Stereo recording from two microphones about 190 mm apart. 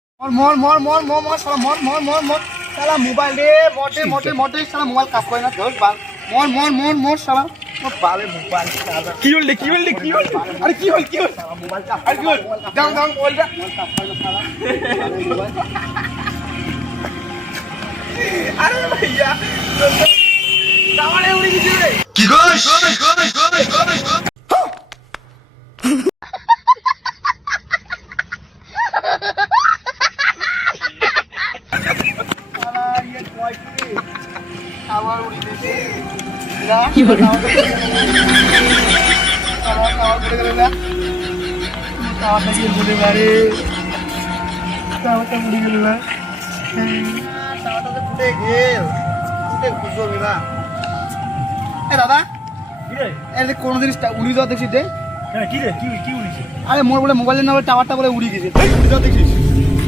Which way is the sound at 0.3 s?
Centre (ahead or behind).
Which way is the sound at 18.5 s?
5° left (ahead or behind).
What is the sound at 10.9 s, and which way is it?
Speech, 5° right (ahead or behind).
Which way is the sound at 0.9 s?
15° right (ahead or behind).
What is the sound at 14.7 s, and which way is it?
Speech, centre (ahead or behind).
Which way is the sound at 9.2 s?
75° right (ahead or behind).